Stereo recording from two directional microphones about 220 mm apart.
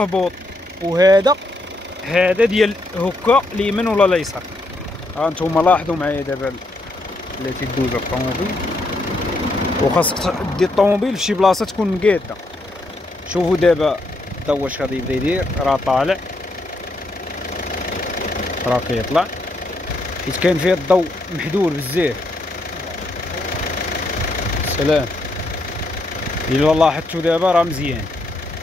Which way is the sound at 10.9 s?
Centre (ahead or behind).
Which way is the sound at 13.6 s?
Centre (ahead or behind).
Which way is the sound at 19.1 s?
5° right (ahead or behind).